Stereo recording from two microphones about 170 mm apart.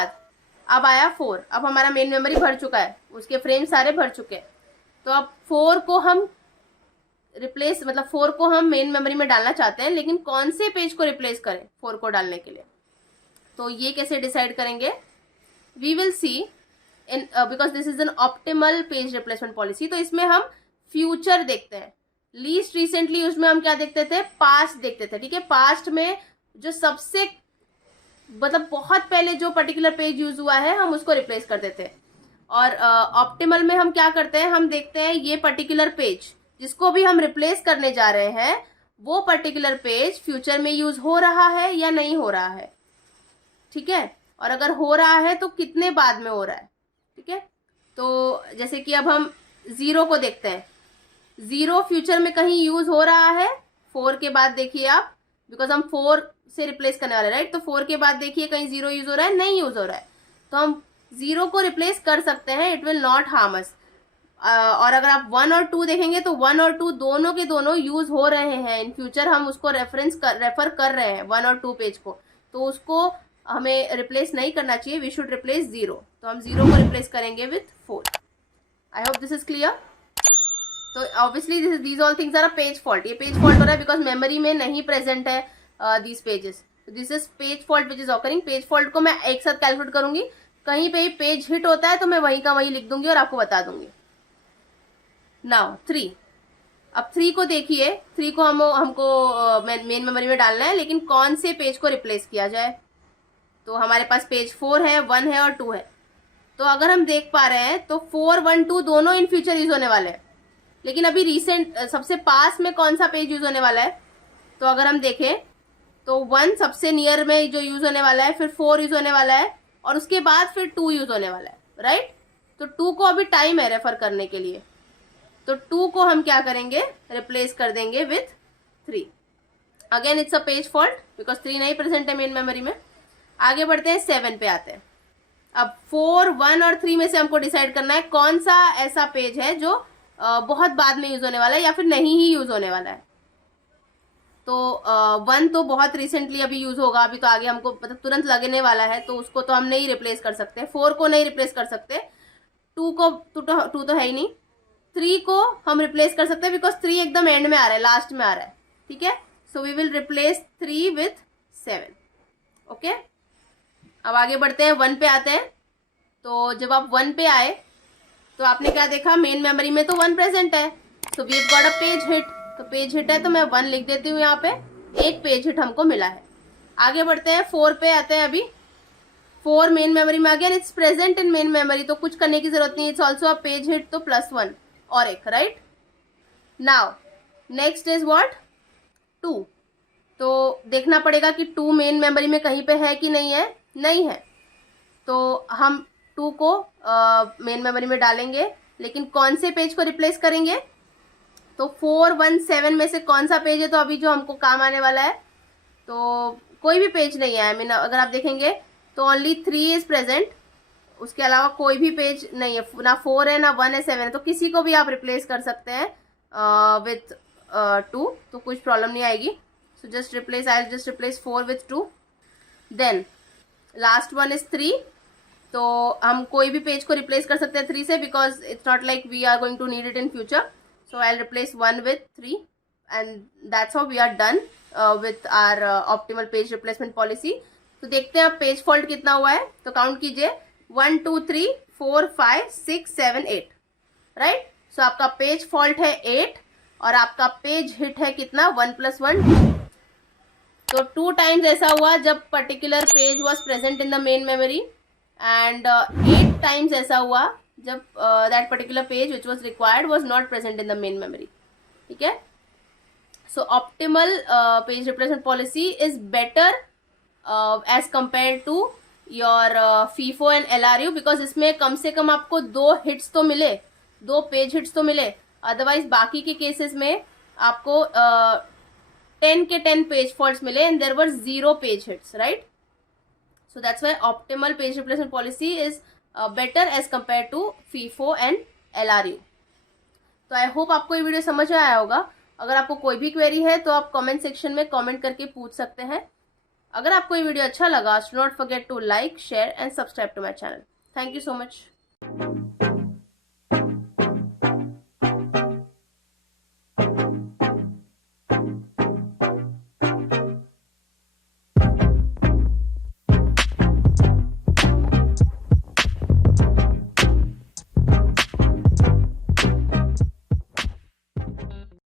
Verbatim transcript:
अब आया फोर, अब हमारा मेन मेमोरी भर चुका है, उसके फ्रेम सारे भर चुके हैं। तो अब फोर को हम रिप्लेस मतलब फोर को हम मेन मेमोरी में डालना चाहते हैं, लेकिन कौन से पेज को रिप्लेस करें फोर को डालने के लिए, तो ये कैसे डिसाइड करेंगे? We will see in because this is an optimal page replacement policy. तो इसमें हम फ्यूचर देखते हैं, लीस्ट रिसेंटली उसमें हम क्या देखते थे? पास्ट देखते थे, ठीक है। पास्ट में जो सबसे मतलब बहुत पहले जो पर्टिकुलर पेज यूज हुआ है हम उसको रिप्लेस कर देते हैं। और ऑप्टिमल uh, में हम क्या करते हैं? हम देखते हैं ये पर्टिकुलर पेज जिसको भी हम रिप्लेस करने जा रहे हैं वो पर्टिकुलर पेज फ्यूचर में यूज हो रहा है या नहीं हो रहा है, ठीक है। और अगर हो रहा है तो कितने बाद में हो रहा है, ठीक है। तो जैसे कि अब हम जीरो को देखते हैं, जीरो फ्यूचर में कहीं यूज हो रहा है फोर के बाद, देखिए आप, बिकॉज हम फोर से रिप्लेस करने वाले, राइट। तो फोर के बाद देखिए कहीं जीरो यूज हो रहा है, नहीं यूज हो रहा है, तो हम जीरो को रिप्लेस कर सकते हैं, it will not harm us. और अगर आप वन और टू देखेंगे तो वन और टू दोनों के दोनों यूज हो रहे हैं, इन फ्यूचर हम उसको रेफरेंस कर रेफर कर रहे हैं वन और टू पेज को, तो उसको हमें रिप्लेस नहीं करना चाहिए, वी शुड रिप्लेस जीरो। तो हम जीरो को रिप्लेस करेंगे with four. I hope this is clear. तो obviously this these all things are a page fault, ये पेज फॉल्ट हो रहा है बिकॉज मेमोरी में नहीं प्रेजेंट है these pages, this is page fault which is occurring. Page fault को मैं एक साथ कैलकुलेट करूंगी, कहीं पे पेज हिट होता है तो मैं वहीं का वहीं लिख दूंगी और आपको बता दूंगी। नाउ थ्री, अब थ्री को देखिए, थ्री को हम हमको मेन मेमोरी में डालना है, लेकिन कौन से पेज को रिप्लेस किया जाए? तो हमारे पास पेज फोर है, वन है और टू है। तो अगर हम देख पा रहे हैं तो फोर वन टू दोनों इन फ्यूचर यूज होने वाले हैं, लेकिन अभी रिसेंट सबसे पास में कौन सा पेज यूज होने वाला है? तो अगर हम देखें तो वन सबसे नियर में जो यूज होने वाला है, फिर फोर यूज होने वाला है और उसके बाद फिर टू यूज होने वाला है, राइट। तो टू को अभी टाइम है रेफर करने के लिए, तो टू को हम क्या करेंगे? रिप्लेस कर देंगे with three. Again it's a page fault because three नहीं प्रेजेंट है मेन मेमोरी में। आगे बढ़ते हैं, सेवन पे आते हैं। अब फोर वन और थ्री में से हमको डिसाइड करना है कौन सा ऐसा पेज है जो आ, बहुत बाद में यूज होने वाला है या फिर नहीं ही यूज होने वाला है। तो वन तो बहुत रिसेंटली अभी यूज होगा, अभी तो आगे हमको मतलब तुरंत लगने वाला है, तो उसको तो हम नहीं रिप्लेस कर सकते। फोर को नहीं रिप्लेस कर सकते, टू को टू तो, टू तो है ही नहीं। थ्री को हम रिप्लेस कर सकते हैं बिकॉज थ्री एकदम एंड में आ रहा है, लास्ट में आ रहा है, ठीक है। So we will replace three with seven. Okay, अब आगे बढ़ते हैं, वन पे आते हैं। तो जब आप वन पे आए तो आपने क्या देखा, मेन मेमोरी में तो वन प्रेजेंट है, so we have got a page hit. तो पेज हिट है तो मैं वन लिख देती हूँ यहाँ पे, एक पेज हिट हमको मिला है। आगे बढ़ते हैं, फोर पे आते हैं। अभी फोर मेन मेमोरी में आ गया, it's present in main memory, तो कुछ करने की जरूरत नहीं, it's also a page hit, तो प्लस वन और एक, right. Now next is what, to. तो देखना पड़ेगा कि टू मेन मेमोरी में कहीं पे है कि नहीं है, नहीं है, तो हम टू को मेन मेमोरी में डालेंगे, लेकिन कौन से पेज को रिप्लेस करेंगे, तो फोर वन सेवन में से कौन सा पेज है तो अभी जो हमको काम आने वाला है, तो कोई भी पेज नहीं है। आई मीन अगर आप देखेंगे तो ओनली थ्री इज प्रेजेंट, उसके अलावा कोई भी पेज नहीं है, ना फोर है ना वन है सेवन है, तो किसी को भी आप रिप्लेस कर सकते हैं विथ टू, तो कुछ प्रॉब्लम नहीं आएगी। So just replace, I just replace four with to. Then last one is three, तो हम कोई भी पेज को रिप्लेस कर सकते हैं थ्री से, because it's not like we are going to need it in future. So I will replace one with three and that's how we are done with our optimal page replacement policy. तो देखते हैं अब page fault कितना हुआ है, तो count कीजिए, one two three four five six seven eight, right. सो आपका पेज फॉल्ट है एट और आपका पेज हिट है कितना, वन प्लस वन। तो टू टाइम्स ऐसा हुआ जब particular page was present in the main memory, and eight times ऐसा हुआ जब that particular page which was required was not present in the main memory, ठीक है। सो optimal page replacement policy is better as compare to your FIFO and L R you, because इसमें कम से कम आपको दो hits तो मिले, दो पेज हिट्स तो मिले। अदरवाइज बाकी के केसेस में आपको टेन uh, के टेन पेज फॉल्ट्स मिले and there were zero page hits, right. So that's why optimal page replacement policy is better as compare to FIFO and L R you. तो I hope आपको ये video समझ आया होगा। अगर आपको कोई भी क्वेरी है तो आप कमेंट सेक्शन में कमेंट करके पूछ सकते हैं। अगर आपको ये वीडियो अच्छा लगा, do not forget to like, share and subscribe to my channel. Thank you so much.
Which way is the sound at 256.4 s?
30° left (ahead or behind).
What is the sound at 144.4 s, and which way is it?
A woman's voice, 30° left (ahead or behind).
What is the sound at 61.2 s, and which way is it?
A woman's voice, 25° left (ahead or behind).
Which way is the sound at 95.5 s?
30° left (ahead or behind).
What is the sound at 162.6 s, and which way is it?
A woman's voice, 25° left (ahead or behind).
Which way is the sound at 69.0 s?
25° left (ahead or behind).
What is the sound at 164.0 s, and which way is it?
A woman's voice, 25° left (ahead or behind).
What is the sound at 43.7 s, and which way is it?
A woman's voice, 25° left (ahead or behind).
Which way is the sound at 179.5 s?
30° left (ahead or behind).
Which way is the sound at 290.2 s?
25° left (ahead or behind).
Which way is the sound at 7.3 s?
25° left (ahead or behind).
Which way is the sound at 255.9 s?
Centre (ahead or behind).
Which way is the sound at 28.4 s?
25° left (ahead or behind).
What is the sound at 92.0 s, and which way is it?
A woman's voice, 20° left (ahead or behind).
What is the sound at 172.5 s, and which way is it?
A woman's voice, 30° left (ahead or behind).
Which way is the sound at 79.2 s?
25° left (ahead or behind).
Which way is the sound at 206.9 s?
20° left (ahead or behind).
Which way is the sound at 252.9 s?
30° left (ahead or behind).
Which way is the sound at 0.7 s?
25° left (ahead or behind).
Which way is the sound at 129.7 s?
30° left (ahead or behind).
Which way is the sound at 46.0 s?
25° left (ahead or behind).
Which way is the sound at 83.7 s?
20° left (ahead or behind).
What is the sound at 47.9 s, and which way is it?
A woman's voice, 30° left (ahead or behind).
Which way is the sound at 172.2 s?
Centre (ahead or behind).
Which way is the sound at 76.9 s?
30° left (ahead or behind).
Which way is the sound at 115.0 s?
30° left (ahead or behind).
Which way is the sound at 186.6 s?
20° left (ahead or behind).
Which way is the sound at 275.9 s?
30° left (ahead or behind).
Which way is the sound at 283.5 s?
30° left (ahead or behind).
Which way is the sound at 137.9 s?
30° left (ahead or behind).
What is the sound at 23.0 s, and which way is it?
A woman's voice, 25° left (ahead or behind).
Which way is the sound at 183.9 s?
25° left (ahead or behind).